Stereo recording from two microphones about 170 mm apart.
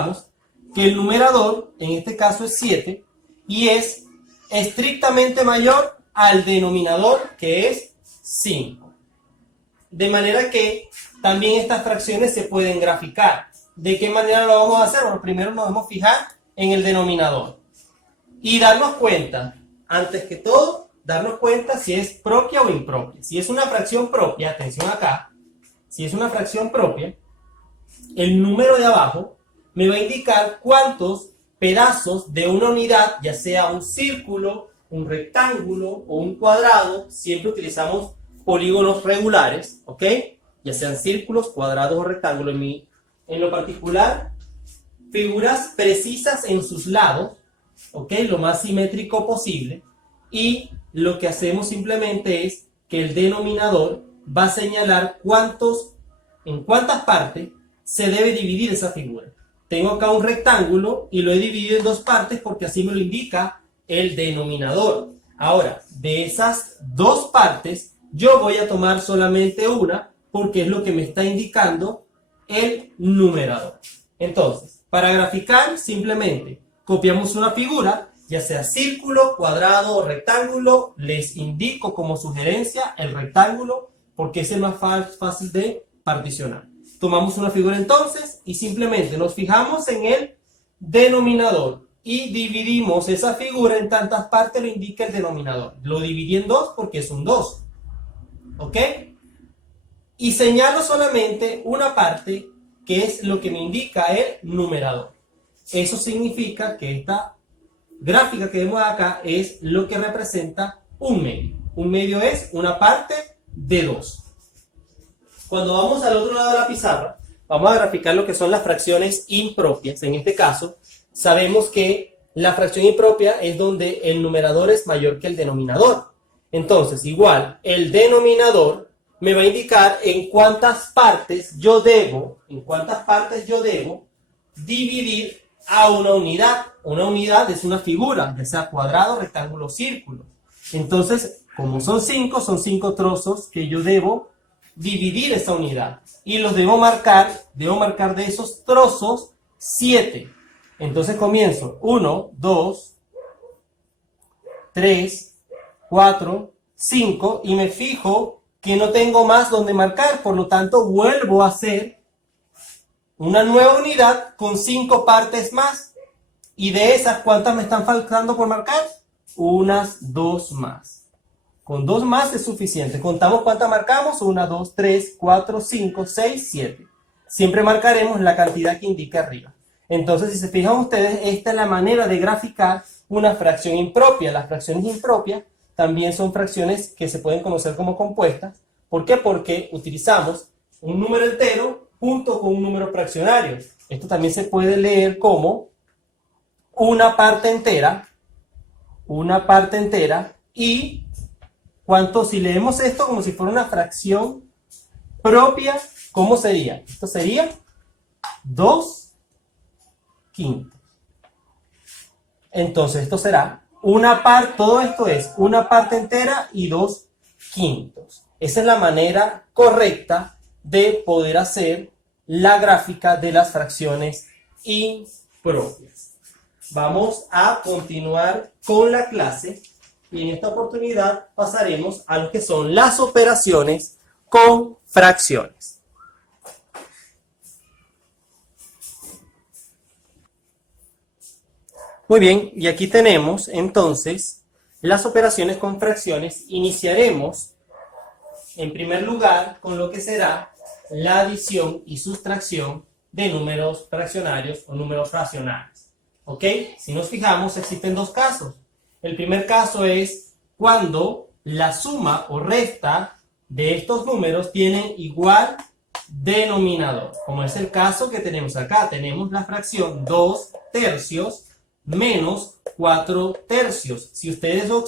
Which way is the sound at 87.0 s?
40° right (ahead or behind).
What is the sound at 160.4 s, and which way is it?
Speech, 20° right (ahead or behind).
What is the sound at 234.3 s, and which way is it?
Speech, 5° left (ahead or behind).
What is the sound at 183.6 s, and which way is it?
Speech, 35° right (ahead or behind).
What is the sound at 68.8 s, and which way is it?
Speech, 35° right (ahead or behind).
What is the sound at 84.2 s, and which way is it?
Speech, 40° right (ahead or behind).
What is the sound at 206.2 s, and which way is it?
Speech, 30° right (ahead or behind).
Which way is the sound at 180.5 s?
15° right (ahead or behind).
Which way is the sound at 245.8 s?
15° right (ahead or behind).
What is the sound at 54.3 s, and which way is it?
Speech, 35° right (ahead or behind).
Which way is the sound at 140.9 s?
20° right (ahead or behind).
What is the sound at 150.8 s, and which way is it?
Speech, 25° right (ahead or behind).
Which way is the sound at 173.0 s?
35° right (ahead or behind).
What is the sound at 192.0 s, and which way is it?
Speech, 50° right (ahead or behind).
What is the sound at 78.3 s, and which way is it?
Speech, 50° right (ahead or behind).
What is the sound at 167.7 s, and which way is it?
Speech, 20° right (ahead or behind).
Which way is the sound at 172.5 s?
20° right (ahead or behind).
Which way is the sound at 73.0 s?
30° right (ahead or behind).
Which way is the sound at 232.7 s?
25° right (ahead or behind).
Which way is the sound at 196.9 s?
20° right (ahead or behind).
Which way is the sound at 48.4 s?
35° right (ahead or behind).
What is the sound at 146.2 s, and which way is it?
Speech, 30° right (ahead or behind).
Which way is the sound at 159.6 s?
20° right (ahead or behind).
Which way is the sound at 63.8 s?
55° right (ahead or behind).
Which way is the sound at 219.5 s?
30° right (ahead or behind).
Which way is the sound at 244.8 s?
10° left (ahead or behind).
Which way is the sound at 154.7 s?
20° right (ahead or behind).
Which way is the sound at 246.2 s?
30° right (ahead or behind).